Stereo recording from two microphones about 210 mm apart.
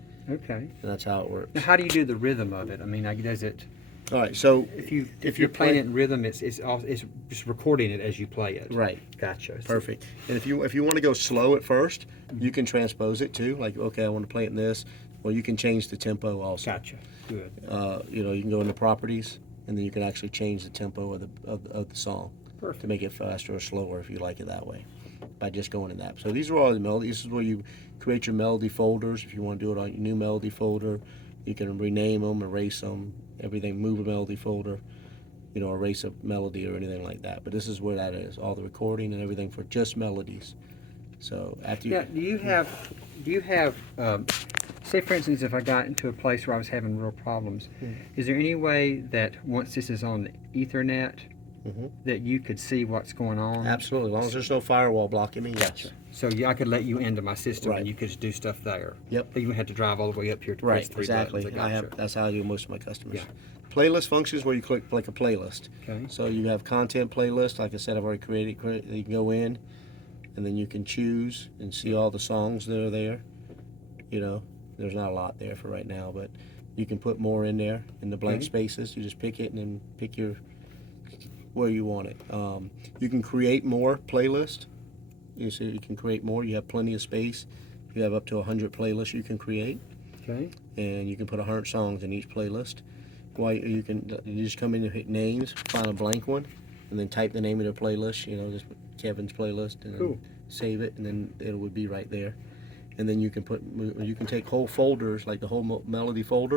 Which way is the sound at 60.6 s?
50° right (ahead or behind).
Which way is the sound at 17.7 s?
50° right (ahead or behind).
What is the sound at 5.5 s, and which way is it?
A man's voice, 45° left (ahead or behind).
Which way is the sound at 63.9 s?
50° right (ahead or behind).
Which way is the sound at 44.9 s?
35° left (ahead or behind).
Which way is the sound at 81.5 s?
50° right (ahead or behind).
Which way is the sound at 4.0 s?
50° right (ahead or behind).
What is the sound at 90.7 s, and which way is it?
Speech, 50° right (ahead or behind).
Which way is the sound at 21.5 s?
50° right (ahead or behind).